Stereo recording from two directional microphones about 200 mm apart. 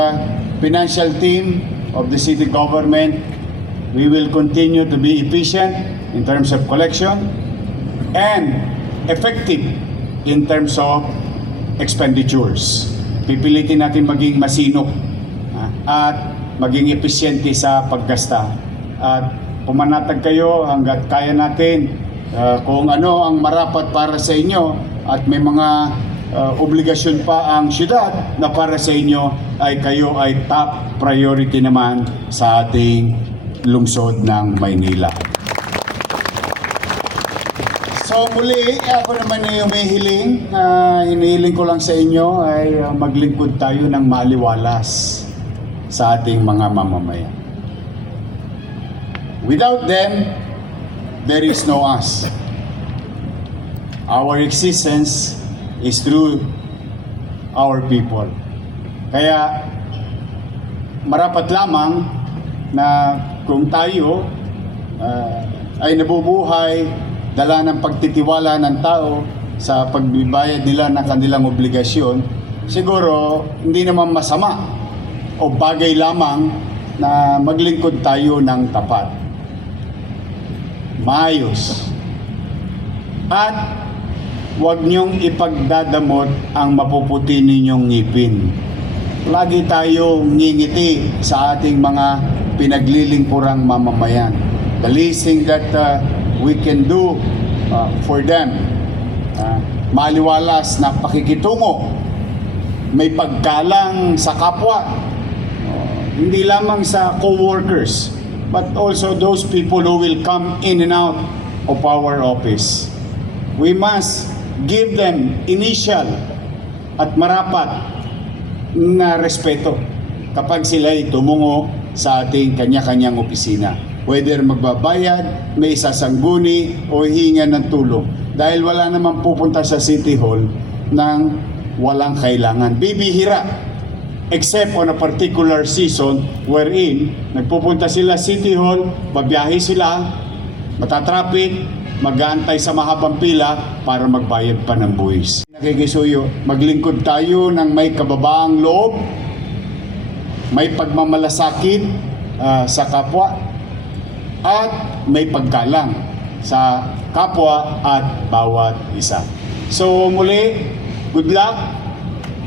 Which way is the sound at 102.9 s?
35° right (ahead or behind).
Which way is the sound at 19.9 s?
35° right (ahead or behind).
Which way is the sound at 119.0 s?
35° right (ahead or behind).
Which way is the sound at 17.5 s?
35° right (ahead or behind).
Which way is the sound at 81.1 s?
35° right (ahead or behind).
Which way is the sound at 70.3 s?
30° right (ahead or behind).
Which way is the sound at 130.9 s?
35° right (ahead or behind).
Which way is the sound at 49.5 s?
35° right (ahead or behind).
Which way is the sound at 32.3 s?
30° right (ahead or behind).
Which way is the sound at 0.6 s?
35° right (ahead or behind).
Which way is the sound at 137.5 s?
35° right (ahead or behind).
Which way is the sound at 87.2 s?
35° right (ahead or behind).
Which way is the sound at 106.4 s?
35° right (ahead or behind).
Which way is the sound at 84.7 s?
35° right (ahead or behind).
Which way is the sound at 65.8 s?
30° right (ahead or behind).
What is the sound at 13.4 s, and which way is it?
A man's voice, 30° right (ahead or behind).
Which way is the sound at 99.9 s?
35° right (ahead or behind).